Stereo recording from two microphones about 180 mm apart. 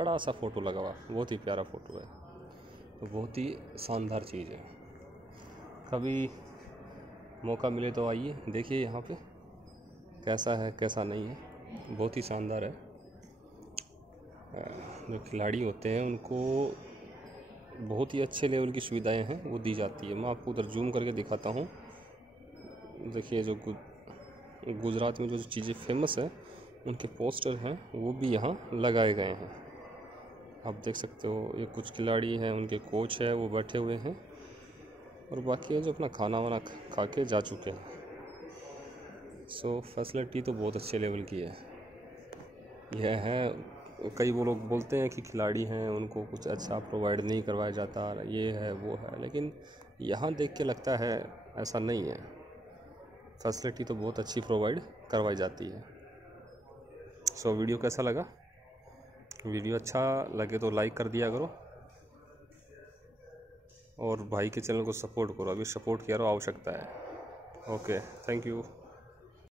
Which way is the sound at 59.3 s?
15° right (ahead or behind).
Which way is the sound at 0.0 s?
25° right (ahead or behind).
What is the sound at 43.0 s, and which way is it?
Speech, 30° right (ahead or behind).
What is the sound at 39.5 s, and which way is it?
Speech, 30° right (ahead or behind).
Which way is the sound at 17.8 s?
30° right (ahead or behind).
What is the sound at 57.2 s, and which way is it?
Speech, 15° right (ahead or behind).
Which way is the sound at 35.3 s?
25° right (ahead or behind).